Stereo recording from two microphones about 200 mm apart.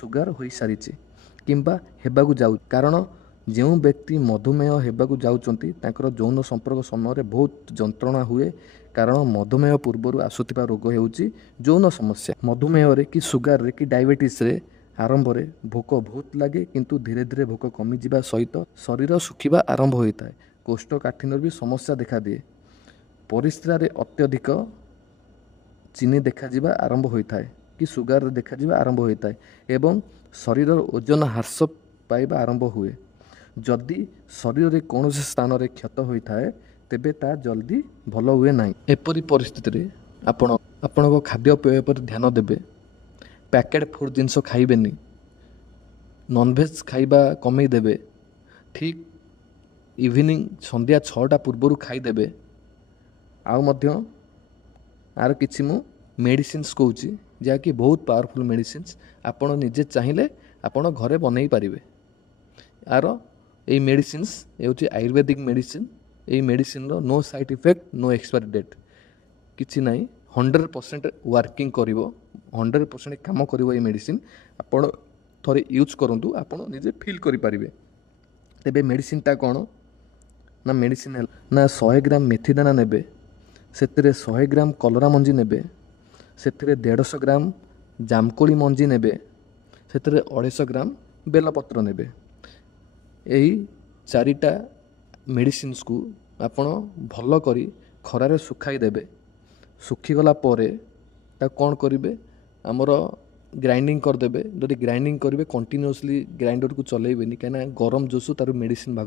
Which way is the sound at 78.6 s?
55° left (ahead or behind).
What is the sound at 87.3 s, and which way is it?
A man's voice, 45° left (ahead or behind).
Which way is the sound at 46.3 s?
40° left (ahead or behind).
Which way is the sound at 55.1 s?
50° left (ahead or behind).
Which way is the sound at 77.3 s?
70° left (ahead or behind).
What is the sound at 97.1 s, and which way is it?
A man's voice, 40° left (ahead or behind).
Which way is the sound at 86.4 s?
90° left.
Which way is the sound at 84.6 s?
50° left (ahead or behind).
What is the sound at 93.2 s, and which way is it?
A man's voice, 50° left (ahead or behind).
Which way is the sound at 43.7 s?
45° left (ahead or behind).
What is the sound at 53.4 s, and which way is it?
Speech, 55° left (ahead or behind).